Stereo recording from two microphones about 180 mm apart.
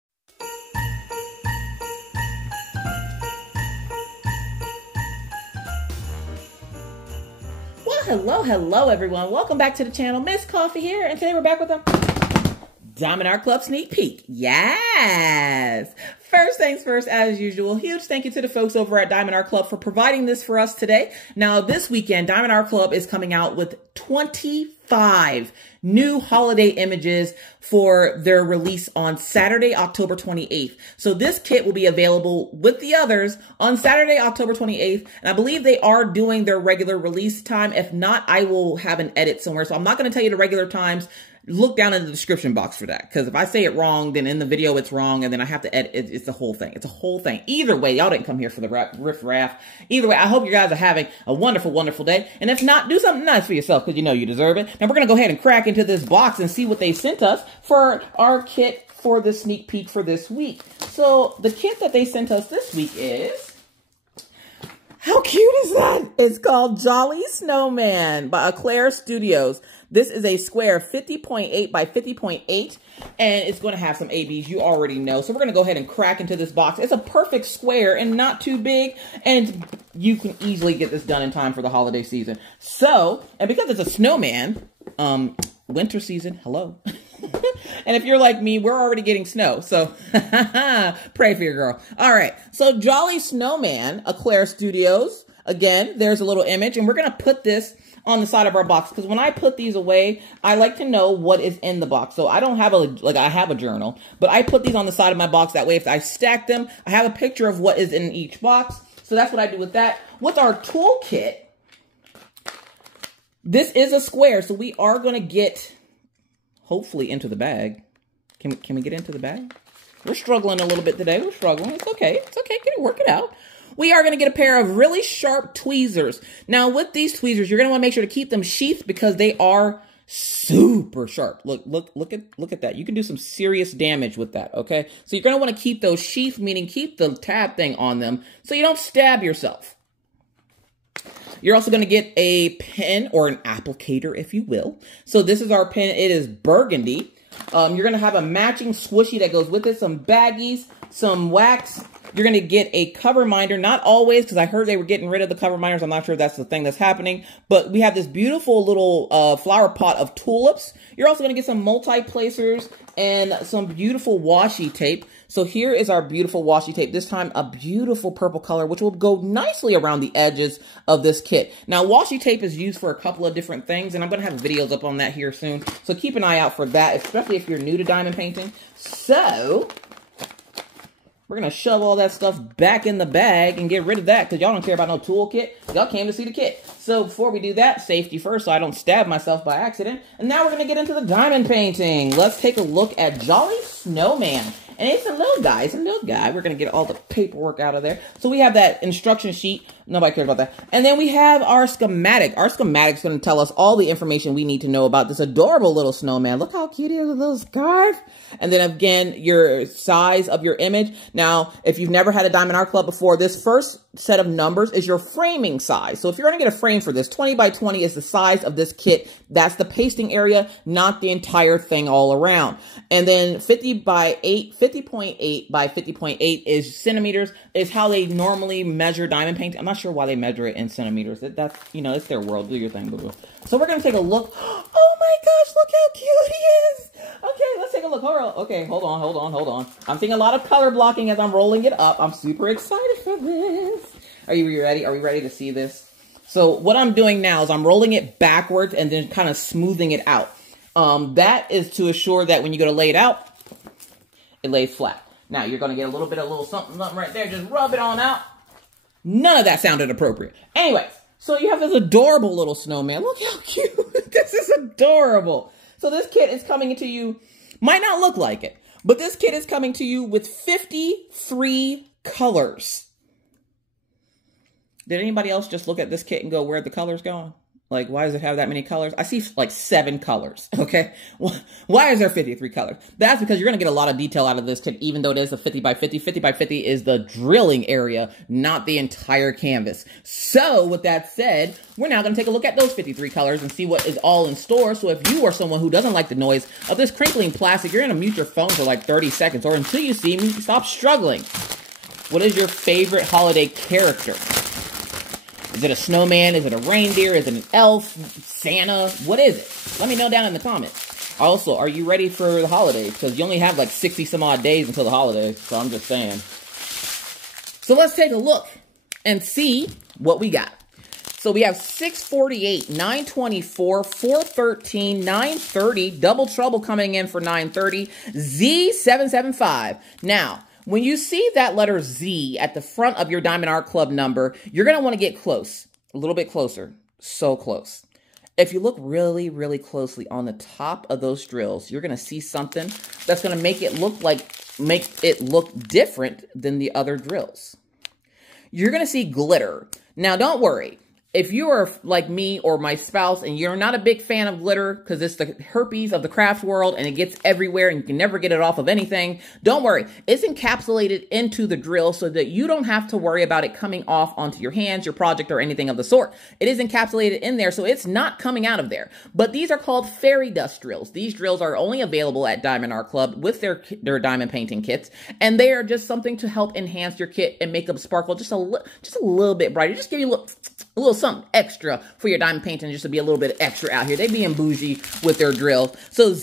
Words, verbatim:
Hello, hello, everyone. Welcome back to the channel. Miss Coffee here, and today we're back with a Diamond Art Club sneak peek. Yes! First things first, as usual, huge thank you to the folks over at Diamond Art Club for providing this for us today. Now, this weekend, Diamond Art Club is coming out with twenty-five new holiday images for their release on Saturday, October twenty-eighth. So this kit will be available with the others on Saturday, October twenty-eighth. And I believe they are doing their regular release time. If not, I will have an edit somewhere. So I'm not going to tell you the regular times. Look down in the description box for that. Because if I say it wrong, then in the video it's wrong. And then I have to edit. It's the whole thing. It's a whole thing. Either way, y'all didn't come here for the riff raff. Either way, I hope you guys are having a wonderful, wonderful day. And if not, do something nice for yourself because you know you deserve it. Now we're going to go ahead and crack into this box and see what they sent us for our kit for the sneak peek for this week. So the kit that they sent us this week is... How cute is that? It's called Jolly Snowman by Eclair Studios. This is a square fifty point eight by fifty point eight, and it's going to have some A Bs you already know. So we're going to go ahead and crack into this box. It's a perfect square and not too big, and you can easily get this done in time for the holiday season. So, and because it's a snowman, um, winter season, hello. And if you're like me, we're already getting snow. So pray for your girl. All right. So Jolly Snowman, Eclair Studios. Again, there's a little image, and we're going to put this on the side of our box because when I put these away, I like to know what is in the box. So I don't have a, like I have a journal, but I put these on the side of my box. That way, if I stack them, I have a picture of what is in each box. So that's what I do with that. With our toolkit, this is a square. So we are going to get... hopefully into the bag. Can we, can we get into the bag? We're struggling a little bit today. We're struggling. It's okay. It's okay. Get it, work it out. We are going to get a pair of really sharp tweezers. Now, with these tweezers, you're going to want to make sure to keep them sheathed because they are super sharp. Look, look, look at, look at that. You can do some serious damage with that. Okay. So you're going to want to keep those sheathed, meaning keep the tab thing on them so you don't stab yourself. You're also going to get a pen or an applicator, if you will. So this is our pen. It is burgundy. Um, you're going to have a matching squishy that goes with it, some baggies, some wax. You're going to get a cover minder. Not always, because I heard they were getting rid of the cover minders. I'm not sure if that's the thing that's happening. But we have this beautiful little uh, flower pot of tulips. You're also going to get some multi-placers and some beautiful washi tape. So here is our beautiful washi tape. This time a beautiful purple color, which will go nicely around the edges of this kit. Now, washi tape is used for a couple of different things, and I'm going to have videos up on that here soon. So keep an eye out for that, especially if you're new to diamond painting. So we're going to shove all that stuff back in the bag and get rid of that because y'all don't care about no toolkit. Y'all came to see the kit. So before we do that, safety first so I don't stab myself by accident. And now we're going to get into the diamond painting. Let's take a look at Jolly Snowman. And it's a little guy. It's a little guy. We're going to get all the paperwork out of there. So we have that instruction sheet. Nobody cares about that. And then we have our schematic. Our schematic is going to tell us all the information we need to know about this adorable little snowman. Look how cute he is with a little scarf. And then again, your size of your image. Now, if you've never had a Diamond Art Club before, this first set of numbers is your framing size. So if you're going to get a frame for this, twenty by twenty is the size of this kit. That's the pasting area, not the entire thing all around. And then fifty by eight, fifty point eight by fifty point eight is centimeters, is how they normally measure diamond painting. I'm not sure why they measure it in centimeters. That's, you know, it's their world. Do your thing, boo-boo. So we're going to take a look. Oh my gosh, look how cute he is. Okay, let's take a look. Hold on. Okay, hold on, hold on, hold on. I'm seeing a lot of color blocking as I'm rolling it up. I'm super excited for this. Are you ready? Are we ready to see this? So what I'm doing now is I'm rolling it backwards and then kind of smoothing it out. Um, that is to assure that when you go to lay it out, it lays flat. Now you're going to get a little bit of a little something, something right there. Just rub it on out. None of that sounded appropriate. Anyways, so you have this adorable little snowman. Look how cute. This is adorable. So this kit is coming to you, might not look like it, but this kit is coming to you with fifty-three colors. Did anybody else just look at this kit and go, where'd the colors going? Like, why does it have that many colors? I see like seven colors, okay? Why is there fifty-three colors? That's because you're going to get a lot of detail out of this kit, even though it is a fifty by fifty. fifty by fifty is the drilling area, not the entire canvas. So with that said, we're now going to take a look at those fifty-three colors and see what is all in store. So if you are someone who doesn't like the noise of this crinkling plastic, you're going to mute your phone for like thirty seconds or until you see me stop struggling. What is your favorite holiday character? Is it a snowman? Is it a reindeer? Is it an elf? Santa? What is it? Let me know down in the comments. Also, are you ready for the holidays? Because you only have like sixty some odd days until the holidays. So I'm just saying. So let's take a look and see what we got. So we have six forty-eight, nine twenty-four, four thirteen, nine thirty. Double Trouble coming in for nine thirty. Z seven seventy-five. Now, when you see that letter Z at the front of your Diamond Art Club number, you're going to want to get close, a little bit closer, so close. If you look really, really closely on the top of those drills, you're going to see something that's going to make it look like, make it look different than the other drills. You're going to see glitter. Now, don't worry. If you are like me or my spouse and you're not a big fan of glitter because it's the herpes of the craft world and it gets everywhere and you can never get it off of anything, don't worry. It's encapsulated into the drill so that you don't have to worry about it coming off onto your hands, your project, or anything of the sort. It is encapsulated in there, so it's not coming out of there. But these are called fairy dust drills. These drills are only available at Diamond Art Club with their, their diamond painting kits, and they are just something to help enhance your kit and make them sparkle just a, just a little bit brighter. Just give you a little... a little something extra for your diamond painting, just to be a little bit extra out here. They being bougie with their drill. So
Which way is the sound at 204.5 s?
25° right (ahead or behind).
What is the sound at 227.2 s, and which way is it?
Speech, 40° right (ahead or behind).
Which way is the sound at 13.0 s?
40° right (ahead or behind).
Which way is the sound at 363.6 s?
10° right (ahead or behind).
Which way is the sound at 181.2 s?
45° right (ahead or behind).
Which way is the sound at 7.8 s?
50° right (ahead or behind).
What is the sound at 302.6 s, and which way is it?
Speech, 45° right (ahead or behind).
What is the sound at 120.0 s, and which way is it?
A woman's voice, 45° right (ahead or behind).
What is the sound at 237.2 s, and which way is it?
Speech, 40° right (ahead or behind).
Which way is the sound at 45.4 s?
55° right (ahead or behind).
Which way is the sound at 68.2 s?
15° right (ahead or behind).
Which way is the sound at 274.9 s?
45° right (ahead or behind).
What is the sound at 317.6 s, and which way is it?
Speech, 60° right (ahead or behind).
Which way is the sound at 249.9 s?
55° right (ahead or behind).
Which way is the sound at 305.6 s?
45° right (ahead or behind).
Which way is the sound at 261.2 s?
25° right (ahead or behind).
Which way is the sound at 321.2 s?
5° left (ahead or behind).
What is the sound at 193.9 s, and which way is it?
Speech, 35° right (ahead or behind).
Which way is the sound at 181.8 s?
50° right (ahead or behind).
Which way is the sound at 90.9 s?
50° right (ahead or behind).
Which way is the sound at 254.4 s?
35° right (ahead or behind).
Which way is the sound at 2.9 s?
Centre (ahead or behind).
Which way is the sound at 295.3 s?
45° right (ahead or behind).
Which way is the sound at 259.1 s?
45° right (ahead or behind).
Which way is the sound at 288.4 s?
55° right (ahead or behind).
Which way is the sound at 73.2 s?
50° right (ahead or behind).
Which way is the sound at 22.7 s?
55° right (ahead or behind).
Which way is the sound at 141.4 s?
55° right (ahead or behind).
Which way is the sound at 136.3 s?
55° right (ahead or behind).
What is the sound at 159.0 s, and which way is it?
Speech, 45° right (ahead or behind).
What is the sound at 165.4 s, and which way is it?
Speech, 30° right (ahead or behind).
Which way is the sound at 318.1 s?
45° right (ahead or behind).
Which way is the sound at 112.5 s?
10° right (ahead or behind).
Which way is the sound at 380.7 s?
Centre (ahead or behind).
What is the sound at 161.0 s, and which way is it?
Speech, 60° right (ahead or behind).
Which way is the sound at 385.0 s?
Centre (ahead or behind).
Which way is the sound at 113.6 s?
55° right (ahead or behind).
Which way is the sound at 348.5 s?
Centre (ahead or behind).